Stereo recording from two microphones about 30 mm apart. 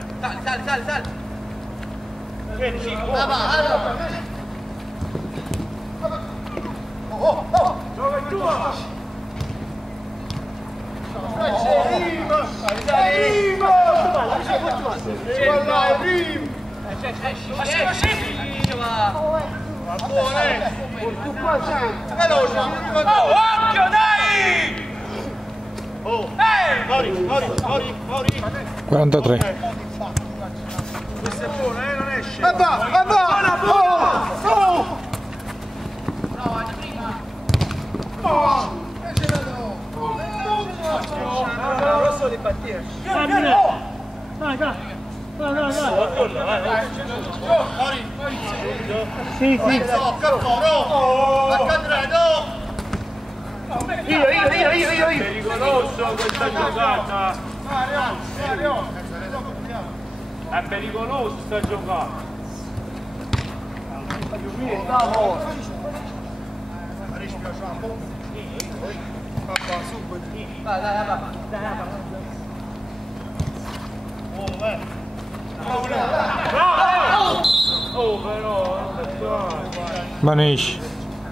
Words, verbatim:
سالي سالي سالي سالي فين شيء بابا هذا اوه اوه سويتوها ريمة ريمة والله ريم ماشي ماشي عطوني اوه occhio dai oh Mori Mori Mori Mori quarantatré questo è buono eh non esce e va e va oh oh no è prima oh esce da no rosso di partire dai dai dai dai dai Mori sì sì che foro accadrà Io, io, io, io, io, io! Pericoloso questa giocata! Mario, Mario! È pericoloso sta giocata! Andiamo! Rischio ciao! Papà, subito! Dai, dai, papà! Dai, papà! Oh, beh! Bravo! Oh, però! Manish!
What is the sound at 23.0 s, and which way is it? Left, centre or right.
Speech, centre.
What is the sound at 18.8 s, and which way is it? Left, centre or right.
A man's voice, centre.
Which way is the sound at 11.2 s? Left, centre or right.
Centre.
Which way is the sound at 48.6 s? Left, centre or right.
Centre.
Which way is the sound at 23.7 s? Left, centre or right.
Centre.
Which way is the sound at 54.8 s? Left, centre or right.
Centre.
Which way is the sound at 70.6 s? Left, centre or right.
Centre.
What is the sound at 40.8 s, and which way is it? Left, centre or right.
Vehicle, centre.